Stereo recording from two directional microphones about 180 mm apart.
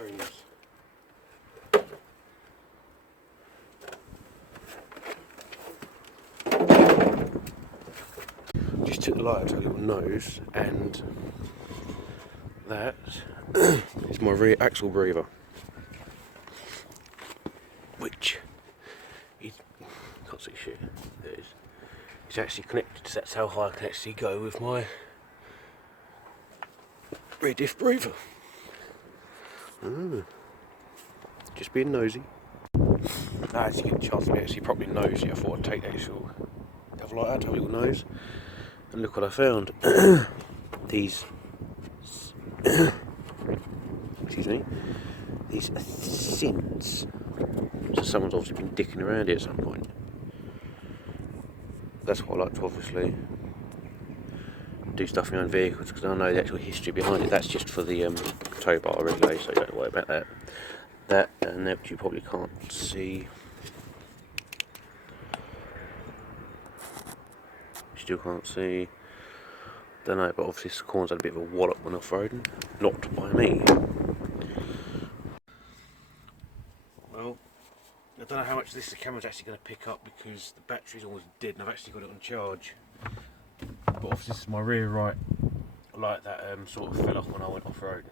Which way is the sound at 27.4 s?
60° right (ahead or behind).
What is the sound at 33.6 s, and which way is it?
Speech, 15° left (ahead or behind).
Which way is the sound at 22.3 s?
Centre (ahead or behind).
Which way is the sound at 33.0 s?
15° left (ahead or behind).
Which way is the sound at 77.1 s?
35° left (ahead or behind).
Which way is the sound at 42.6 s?
20° left (ahead or behind).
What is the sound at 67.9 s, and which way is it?
Speech, 5° left (ahead or behind).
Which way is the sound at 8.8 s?
5° right (ahead or behind).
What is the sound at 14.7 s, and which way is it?
Speech, 35° right (ahead or behind).